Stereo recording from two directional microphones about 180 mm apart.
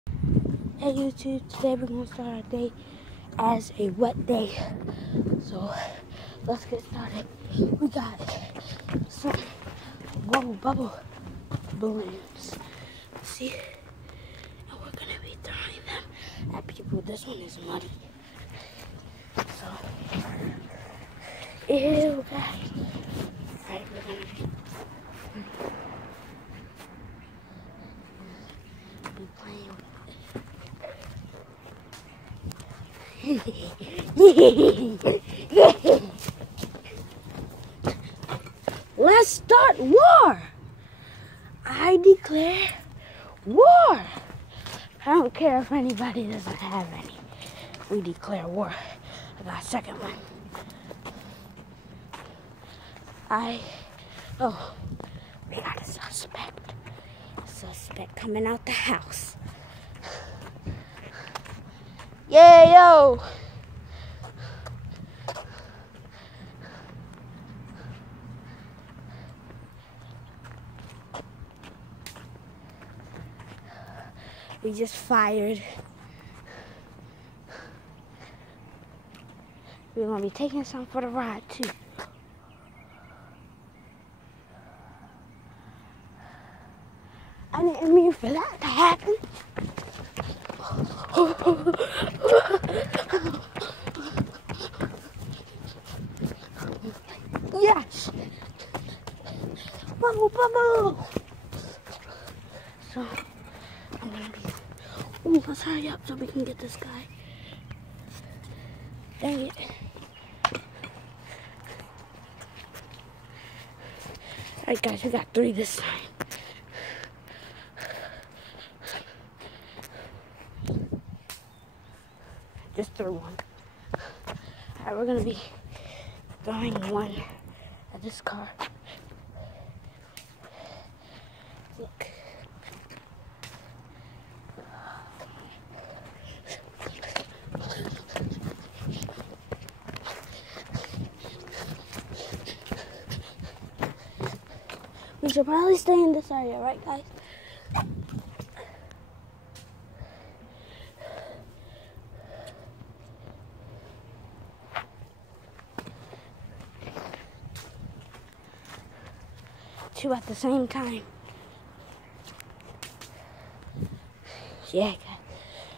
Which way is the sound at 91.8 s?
5° right (ahead or behind).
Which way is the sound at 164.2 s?
Centre (ahead or behind).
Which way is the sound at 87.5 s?
15° left (ahead or behind).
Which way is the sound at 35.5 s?
10° left (ahead or behind).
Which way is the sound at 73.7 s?
5° left (ahead or behind).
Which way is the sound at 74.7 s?
60° right (ahead or behind).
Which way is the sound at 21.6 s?
10° right (ahead or behind).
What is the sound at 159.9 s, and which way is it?
Speech, 5° left (ahead or behind).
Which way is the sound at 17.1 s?
30° right (ahead or behind).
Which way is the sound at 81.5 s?
15° left (ahead or behind).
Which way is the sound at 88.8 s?
5° right (ahead or behind).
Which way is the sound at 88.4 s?
25° right (ahead or behind).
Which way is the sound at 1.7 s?
5° right (ahead or behind).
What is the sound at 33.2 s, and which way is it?
Speech, 5° right (ahead or behind).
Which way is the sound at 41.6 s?
15° right (ahead or behind).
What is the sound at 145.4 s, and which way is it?
Speech, 15° right (ahead or behind).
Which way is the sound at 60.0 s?
10° right (ahead or behind).